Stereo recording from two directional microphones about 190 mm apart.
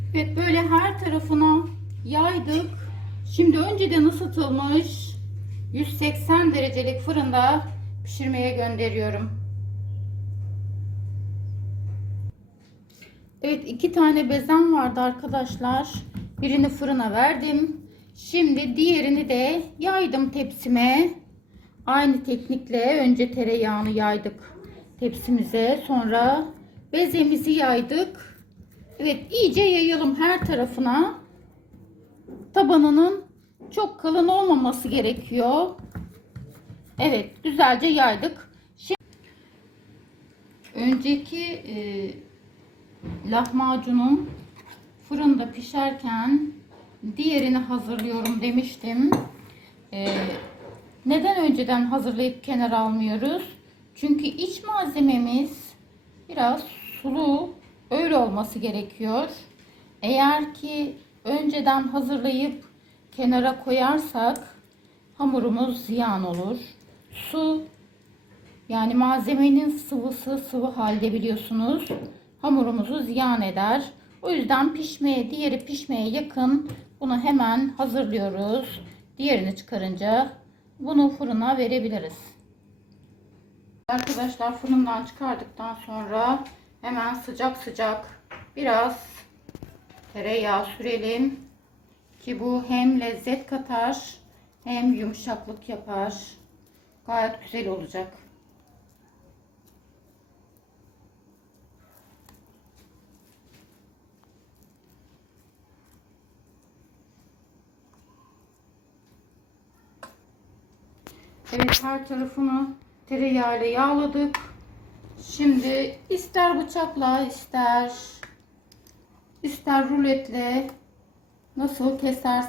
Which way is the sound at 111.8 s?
10° left (ahead or behind).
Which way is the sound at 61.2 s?
25° right (ahead or behind).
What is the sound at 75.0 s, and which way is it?
A woman's voice, 25° right (ahead or behind).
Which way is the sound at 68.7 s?
30° right (ahead or behind).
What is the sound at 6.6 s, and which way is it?
Speech, 35° right (ahead or behind).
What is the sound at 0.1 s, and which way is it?
Speech, 30° right (ahead or behind).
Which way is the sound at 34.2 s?
25° left (ahead or behind).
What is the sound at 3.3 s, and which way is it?
Speech, 35° right (ahead or behind).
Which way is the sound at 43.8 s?
35° right (ahead or behind).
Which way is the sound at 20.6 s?
20° left (ahead or behind).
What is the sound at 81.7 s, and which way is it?
A woman's voice, 25° right (ahead or behind).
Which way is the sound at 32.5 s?
15° left (ahead or behind).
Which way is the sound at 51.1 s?
25° right (ahead or behind).